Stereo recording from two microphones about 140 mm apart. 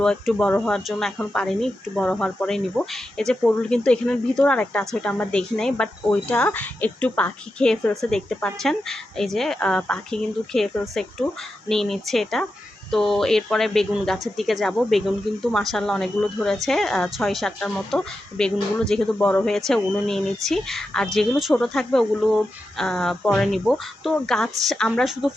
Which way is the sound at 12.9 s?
Centre (ahead or behind).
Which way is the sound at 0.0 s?
5° left (ahead or behind).